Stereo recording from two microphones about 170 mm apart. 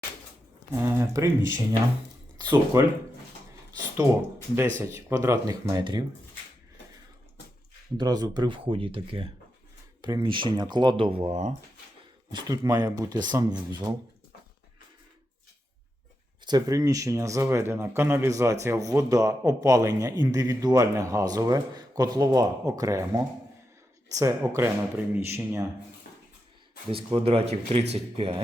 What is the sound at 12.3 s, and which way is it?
Speech, 20° right (ahead or behind).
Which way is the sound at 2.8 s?
15° right (ahead or behind).